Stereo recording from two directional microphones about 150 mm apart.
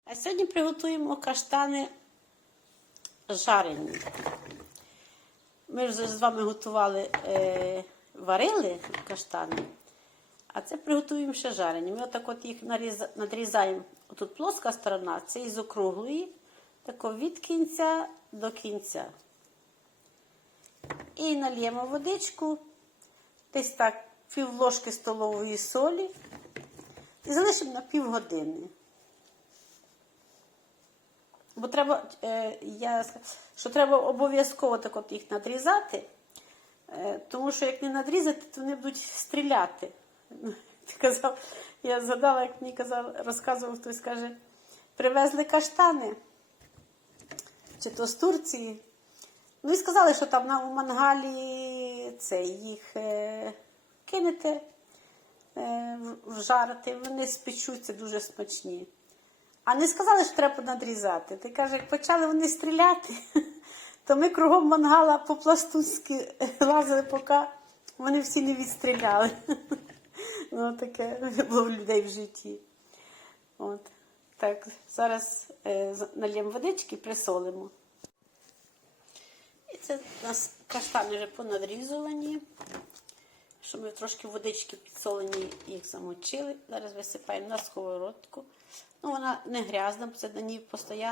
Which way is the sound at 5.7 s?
10° right (ahead or behind).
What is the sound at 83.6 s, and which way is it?
A woman's voice, 10° right (ahead or behind).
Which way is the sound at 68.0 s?
20° right (ahead or behind).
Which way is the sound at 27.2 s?
20° right (ahead or behind).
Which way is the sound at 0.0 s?
10° right (ahead or behind).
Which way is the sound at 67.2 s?
20° right (ahead or behind).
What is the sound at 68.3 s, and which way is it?
A woman's voice, 20° right (ahead or behind).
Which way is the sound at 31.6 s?
15° right (ahead or behind).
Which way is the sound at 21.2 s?
10° right (ahead or behind).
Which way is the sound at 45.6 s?
20° right (ahead or behind).